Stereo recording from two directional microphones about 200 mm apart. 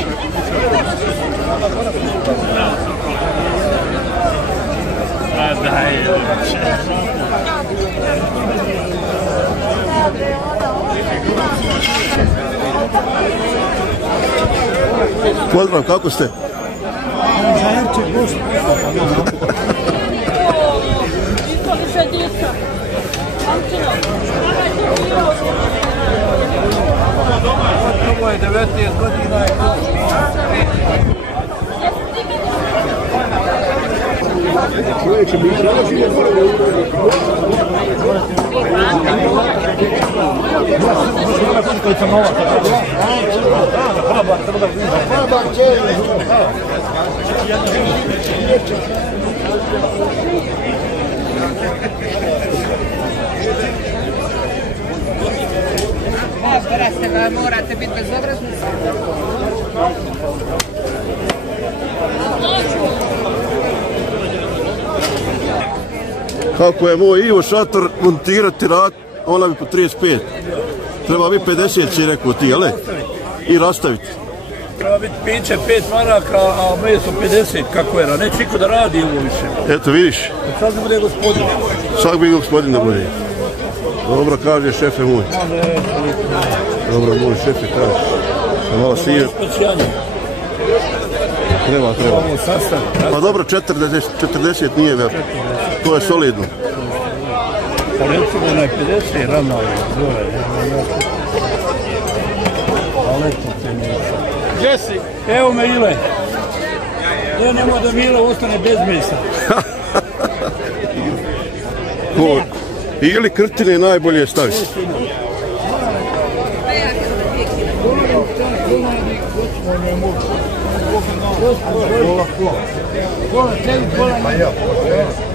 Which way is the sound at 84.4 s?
15° right (ahead or behind).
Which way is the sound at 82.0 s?
5° right (ahead or behind).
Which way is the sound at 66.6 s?
20° left (ahead or behind).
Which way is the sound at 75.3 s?
Centre (ahead or behind).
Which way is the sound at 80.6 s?
10° left (ahead or behind).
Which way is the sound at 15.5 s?
20° left (ahead or behind).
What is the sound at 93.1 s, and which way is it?
Speech, 20° right (ahead or behind).